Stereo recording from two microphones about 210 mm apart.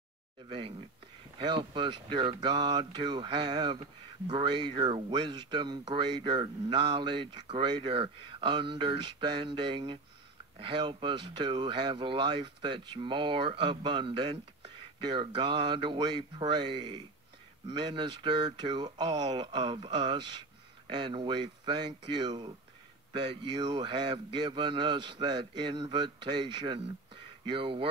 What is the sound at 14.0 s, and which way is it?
Speech, 20° right (ahead or behind).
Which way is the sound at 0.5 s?
25° right (ahead or behind).